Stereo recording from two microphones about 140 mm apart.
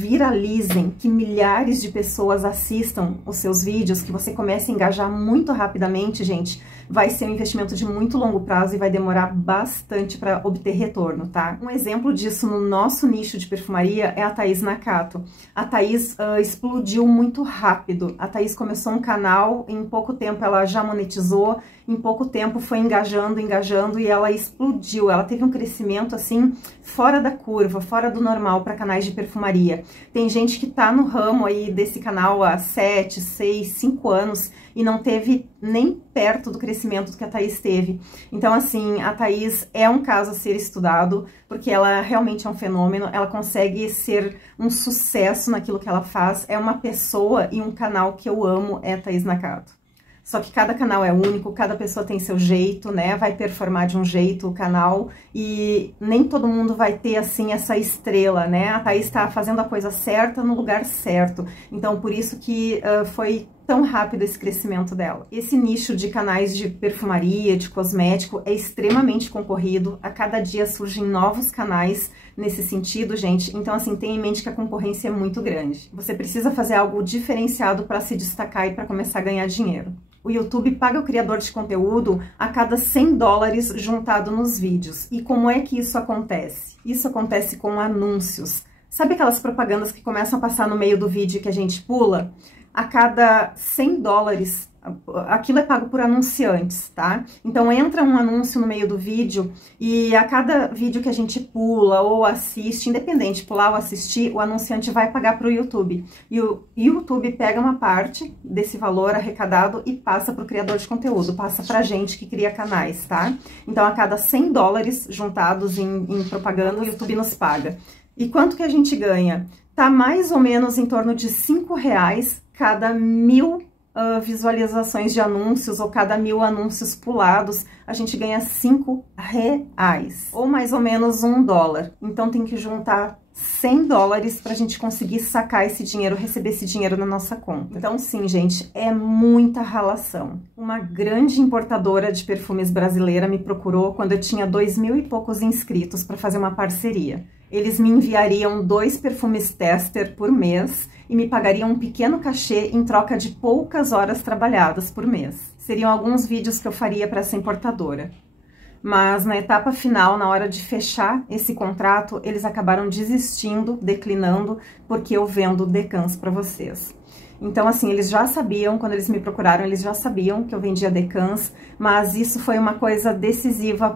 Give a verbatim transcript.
viralizem, que milhares de pessoas assistam os seus vídeos, que você comece a engajar muito rapidamente, gente, vai ser um investimento de muito longo prazo e vai demorar bastante para obter retorno, tá? Um exemplo disso no nosso nicho de perfumaria é a Thaís Nakato. A Thaís uh, explodiu muito rápido. A Thaís começou um canal, em pouco tempo ela já monetizou, em pouco tempo foi engajando, engajando e ela explodiu. Ela teve um crescimento, assim, fora da curva, fora do normal para canais de perfumaria. Tem gente que tá no ramo aí desse canal há sete, seis, cinco anos e não teve nem perto do crescimento que a Thaís teve. Então, assim, a Thaís é um caso a ser estudado, porque ela realmente é um fenômeno, ela consegue ser um sucesso naquilo que ela faz, é uma pessoa e um canal que eu amo, é a Thaís Nakato. Só que cada canal é único, cada pessoa tem seu jeito, né? Vai performar de um jeito o canal e nem todo mundo vai ter, assim, essa estrela, né? A Thaís tá fazendo a coisa certa no lugar certo. Então, por isso que uh, foi tão rápido esse crescimento dela. Esse nicho de canais de perfumaria, de cosmético, é extremamente concorrido. A cada dia surgem novos canais nesse sentido, gente. Então, assim, tenha em mente que a concorrência é muito grande. Você precisa fazer algo diferenciado para se destacar e para começar a ganhar dinheiro. O YouTube paga o criador de conteúdo a cada cem dólares juntado nos vídeos. E como é que isso acontece? Isso acontece com anúncios. Sabe aquelas propagandas que começam a passar no meio do vídeo que a gente pula? A cada cem dólares, aquilo é pago por anunciantes, tá? Então entra um anúncio no meio do vídeo e a cada vídeo que a gente pula ou assiste, independente, pular ou assistir, o anunciante vai pagar para o YouTube. E o YouTube pega uma parte desse valor arrecadado e passa para o criador de conteúdo, passa pra gente que cria canais, tá? Então a cada cem dólares juntados em, em propaganda, o YouTube nos paga. E quanto que a gente ganha? Tá mais ou menos em torno de cinco reais cada mil uh, visualizações de anúncios ou cada mil anúncios pulados, a gente ganha cinco reais, ou mais ou menos um dólar. Então tem que juntar cem dólares para a gente conseguir sacar esse dinheiro, receber esse dinheiro na nossa conta. Então sim, gente, é muita ralação. Uma grande importadora de perfumes brasileira me procurou quando eu tinha dois mil e poucos inscritos para fazer uma parceria. Eles me enviariam dois perfumes tester por mês e me pagariam um pequeno cachê em troca de poucas horas trabalhadas por mês. Seriam alguns vídeos que eu faria para essa importadora. Mas na etapa final, na hora de fechar esse contrato, eles acabaram desistindo, declinando, porque eu vendo Decans para vocês. Então, assim, eles já sabiam, quando eles me procuraram, eles já sabiam que eu vendia Decans, mas isso foi uma coisa decisiva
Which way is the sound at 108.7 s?
15° left (ahead or behind).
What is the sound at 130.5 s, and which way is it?
A woman's voice, 15° left (ahead or behind).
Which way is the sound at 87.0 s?
15° left (ahead or behind).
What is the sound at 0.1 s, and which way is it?
A woman's voice, 15° left (ahead or behind).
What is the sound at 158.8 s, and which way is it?
Speech, 15° left (ahead or behind).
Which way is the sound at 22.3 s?
15° left (ahead or behind).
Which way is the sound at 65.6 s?
15° left (ahead or behind).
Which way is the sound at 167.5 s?
20° left (ahead or behind).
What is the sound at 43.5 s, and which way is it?
A woman's voice, 15° left (ahead or behind).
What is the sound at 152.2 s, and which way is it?
Speech, 15° left (ahead or behind).